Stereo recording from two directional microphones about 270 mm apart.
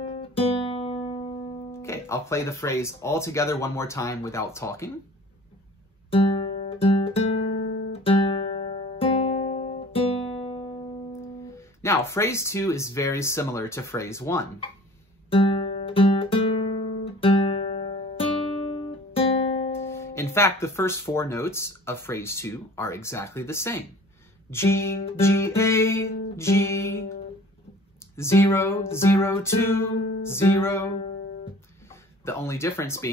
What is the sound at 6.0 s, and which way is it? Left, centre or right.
Music, centre.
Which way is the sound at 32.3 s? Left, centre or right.
Centre.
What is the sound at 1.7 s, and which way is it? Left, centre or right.
Speech, centre.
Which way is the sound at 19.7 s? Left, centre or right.
Centre.